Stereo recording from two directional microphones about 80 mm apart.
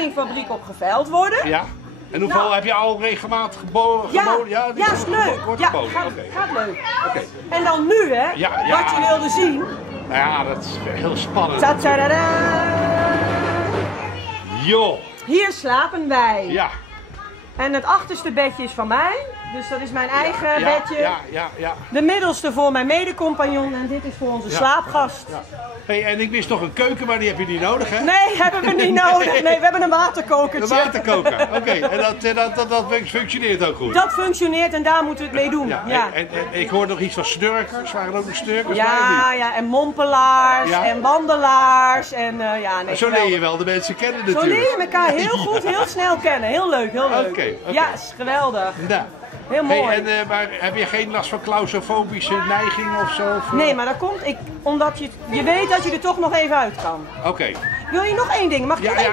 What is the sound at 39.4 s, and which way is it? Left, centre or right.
A man's voice, left.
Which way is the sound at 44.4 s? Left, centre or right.
Left.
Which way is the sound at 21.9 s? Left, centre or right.
Left.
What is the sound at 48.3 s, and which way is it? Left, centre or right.
A woman's voice, left.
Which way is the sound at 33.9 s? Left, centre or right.
Left.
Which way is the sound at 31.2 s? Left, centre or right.
Left.